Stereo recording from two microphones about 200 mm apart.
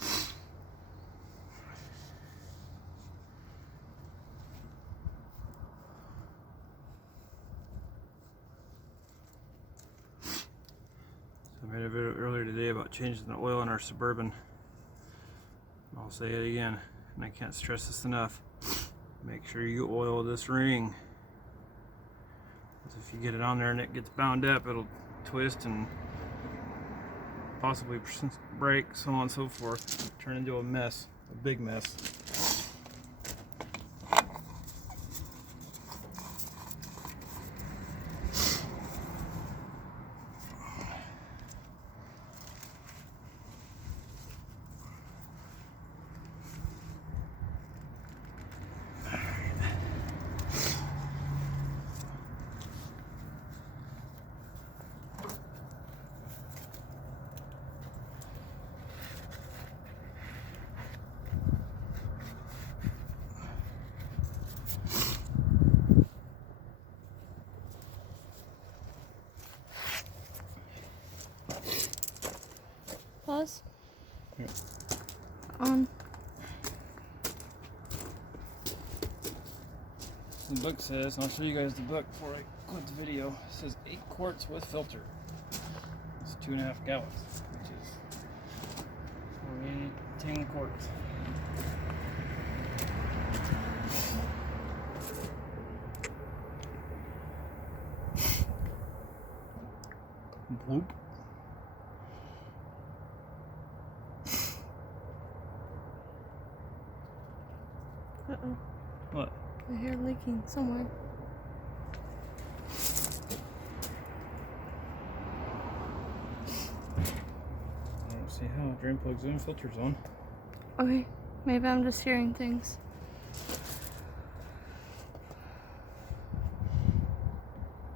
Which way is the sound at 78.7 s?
20° left (ahead or behind).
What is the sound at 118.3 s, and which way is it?
Speech, 50° left (ahead or behind).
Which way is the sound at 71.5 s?
30° right (ahead or behind).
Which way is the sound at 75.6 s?
5° right (ahead or behind).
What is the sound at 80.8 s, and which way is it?
Speech, 30° left (ahead or behind).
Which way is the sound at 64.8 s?
10° right (ahead or behind).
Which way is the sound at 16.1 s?
15° right (ahead or behind).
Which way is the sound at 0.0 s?
15° right (ahead or behind).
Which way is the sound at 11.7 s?
20° right (ahead or behind).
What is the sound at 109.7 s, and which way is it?
Speech, centre (ahead or behind).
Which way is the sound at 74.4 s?
35° right (ahead or behind).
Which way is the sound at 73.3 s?
Centre (ahead or behind).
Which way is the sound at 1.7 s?
15° right (ahead or behind).